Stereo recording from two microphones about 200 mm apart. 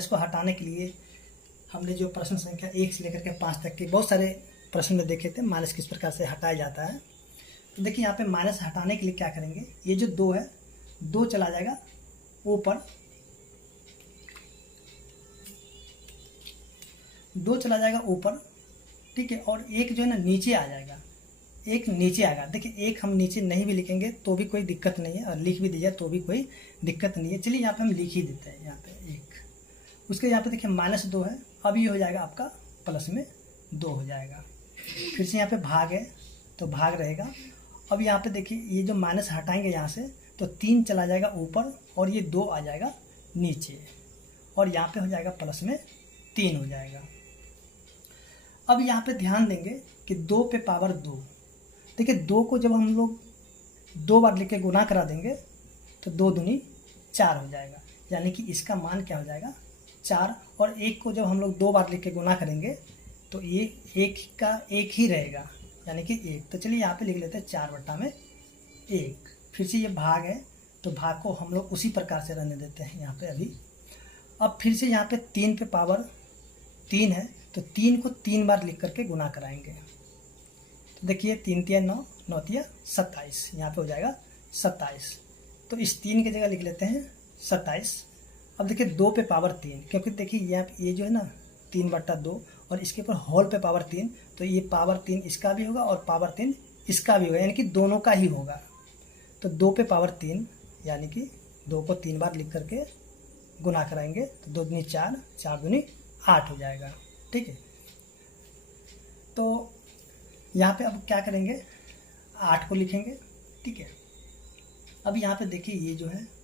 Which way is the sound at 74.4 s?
50° left (ahead or behind).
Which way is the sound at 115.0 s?
55° left (ahead or behind).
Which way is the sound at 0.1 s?
55° left (ahead or behind).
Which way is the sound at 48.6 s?
55° left (ahead or behind).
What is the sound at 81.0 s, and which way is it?
Speech, 50° left (ahead or behind).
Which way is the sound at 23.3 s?
55° left (ahead or behind).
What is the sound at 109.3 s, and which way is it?
Speech, 55° left (ahead or behind).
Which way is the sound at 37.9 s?
50° left (ahead or behind).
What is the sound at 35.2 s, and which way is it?
A woman's voice, 50° left (ahead or behind).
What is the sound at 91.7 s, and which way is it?
Speech, 55° left (ahead or behind).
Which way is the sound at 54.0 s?
50° left (ahead or behind).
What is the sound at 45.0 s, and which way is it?
A woman's voice, 55° left (ahead or behind).